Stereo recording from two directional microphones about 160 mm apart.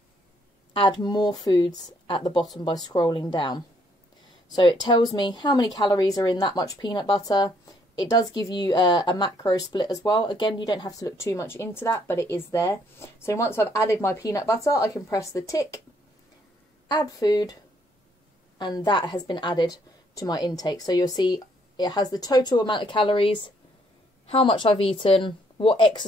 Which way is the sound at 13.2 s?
15° left (ahead or behind).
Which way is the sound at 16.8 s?
25° left (ahead or behind).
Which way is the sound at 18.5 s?
25° left (ahead or behind).